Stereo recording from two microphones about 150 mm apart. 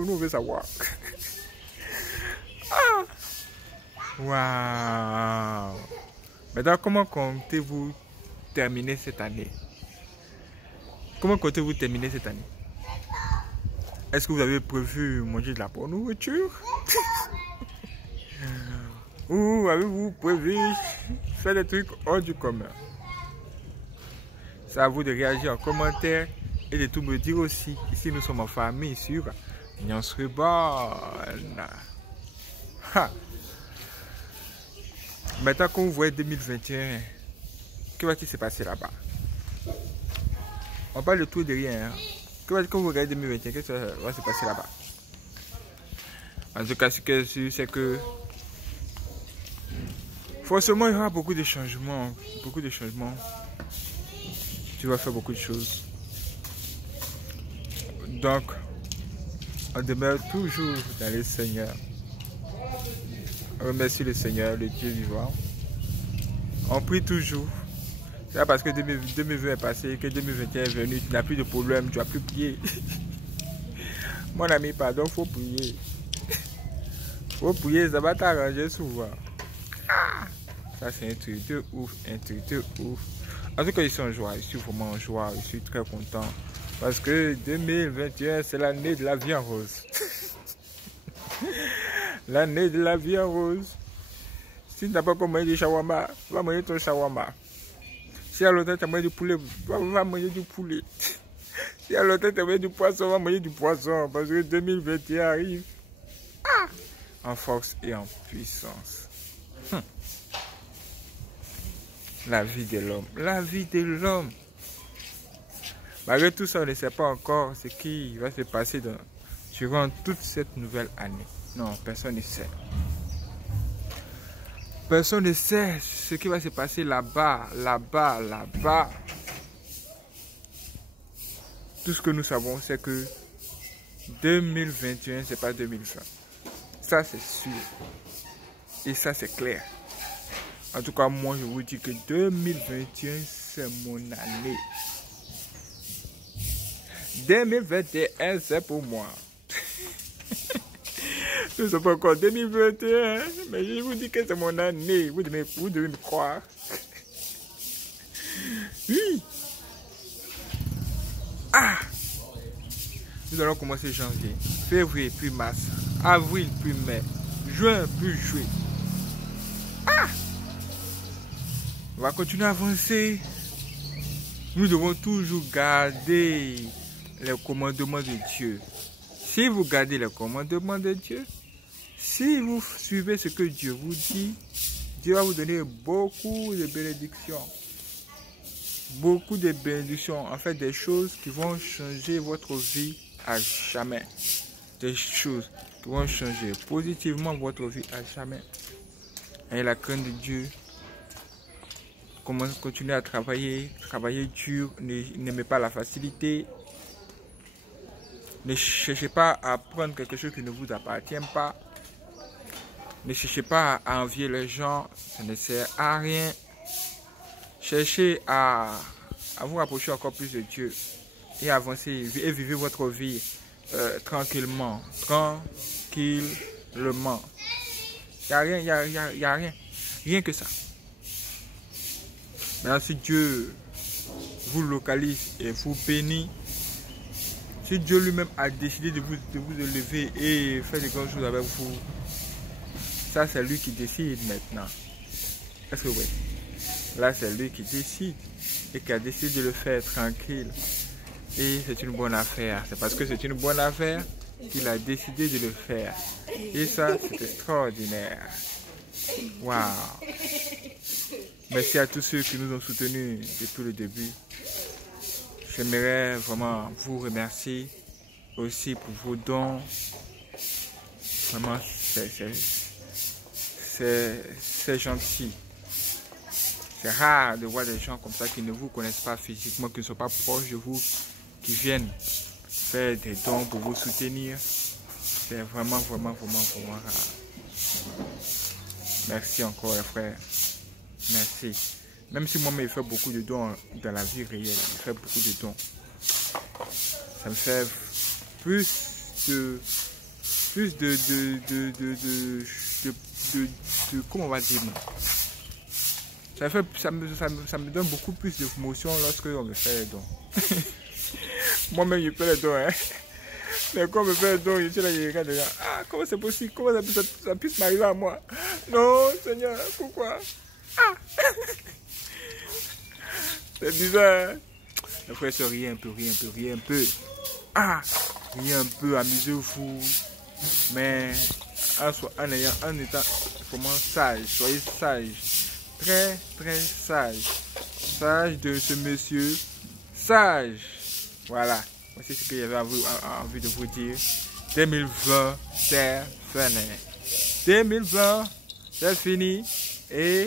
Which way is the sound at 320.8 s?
15° right (ahead or behind).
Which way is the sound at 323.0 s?
5° right (ahead or behind).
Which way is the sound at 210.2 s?
10° right (ahead or behind).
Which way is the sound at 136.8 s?
15° right (ahead or behind).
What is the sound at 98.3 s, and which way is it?
Speech, 10° right (ahead or behind).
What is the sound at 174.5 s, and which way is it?
Speech, 10° right (ahead or behind).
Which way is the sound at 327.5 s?
15° right (ahead or behind).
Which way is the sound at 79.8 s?
15° right (ahead or behind).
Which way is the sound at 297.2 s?
10° right (ahead or behind).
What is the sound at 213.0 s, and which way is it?
Speech, 10° right (ahead or behind).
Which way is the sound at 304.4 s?
15° left (ahead or behind).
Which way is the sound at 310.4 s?
10° right (ahead or behind).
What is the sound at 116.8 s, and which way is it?
Speech, 10° right (ahead or behind).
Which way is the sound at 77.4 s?
10° right (ahead or behind).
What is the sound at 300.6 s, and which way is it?
Speech, 15° right (ahead or behind).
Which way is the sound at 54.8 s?
10° right (ahead or behind).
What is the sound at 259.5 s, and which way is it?
Speech, 10° right (ahead or behind).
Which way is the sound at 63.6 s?
10° right (ahead or behind).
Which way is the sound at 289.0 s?
10° right (ahead or behind).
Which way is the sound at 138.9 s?
15° right (ahead or behind).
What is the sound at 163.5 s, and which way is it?
Speech, 15° right (ahead or behind).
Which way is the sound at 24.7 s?
10° right (ahead or behind).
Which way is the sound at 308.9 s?
5° left (ahead or behind).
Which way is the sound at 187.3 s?
20° right (ahead or behind).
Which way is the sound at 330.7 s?
15° right (ahead or behind).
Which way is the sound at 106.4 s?
20° right (ahead or behind).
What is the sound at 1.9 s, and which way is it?
Wheeze, 20° right (ahead or behind).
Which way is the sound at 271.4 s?
5° right (ahead or behind).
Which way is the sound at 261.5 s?
10° right (ahead or behind).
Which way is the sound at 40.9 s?
20° right (ahead or behind).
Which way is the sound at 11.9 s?
10° right (ahead or behind).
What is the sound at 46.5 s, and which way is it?
Speech, 10° right (ahead or behind).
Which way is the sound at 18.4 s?
15° right (ahead or behind).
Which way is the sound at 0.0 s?
10° right (ahead or behind).